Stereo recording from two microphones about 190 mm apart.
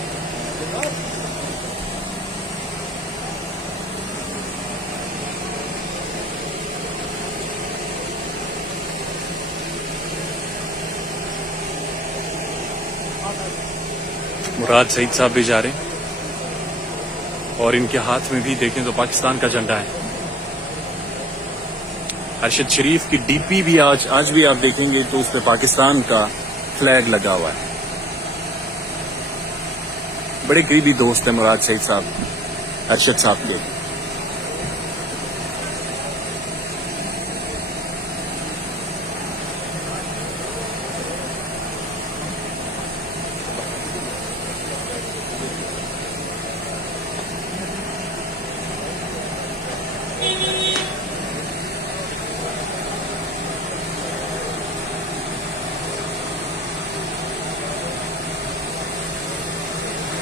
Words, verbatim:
मुराद सईद साहब भी जा रहे हैं और इनके हाथ में भी देखें तो पाकिस्तान का झंडा है। अरशद शरीफ की डीपी भी आज आज भी आप देखेंगे तो उस पर पाकिस्तान का फ्लैग लगा हुआ है। बड़े करीबी दोस्त हैं मुराद सईद साहब अरशद साहब के।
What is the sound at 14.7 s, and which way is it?
Speech, centre (ahead or behind).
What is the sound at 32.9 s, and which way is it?
Speech, 20° right (ahead or behind).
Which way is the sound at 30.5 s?
15° right (ahead or behind).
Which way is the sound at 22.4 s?
5° right (ahead or behind).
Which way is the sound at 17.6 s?
Centre (ahead or behind).